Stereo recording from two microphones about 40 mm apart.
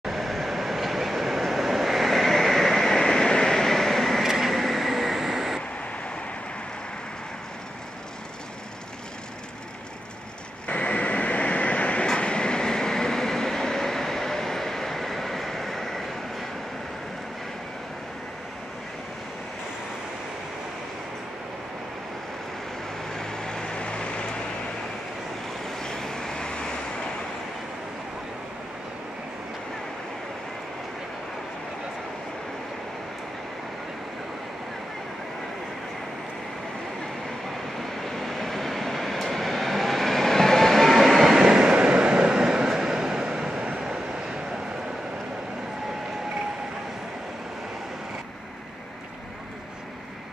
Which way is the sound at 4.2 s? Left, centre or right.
Centre.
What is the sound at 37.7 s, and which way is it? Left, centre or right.
Train, centre.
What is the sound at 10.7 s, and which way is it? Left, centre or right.
Vehicle, left.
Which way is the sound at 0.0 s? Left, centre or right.
Centre.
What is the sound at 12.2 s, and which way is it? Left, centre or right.
Train, left.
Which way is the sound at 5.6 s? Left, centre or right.
Left.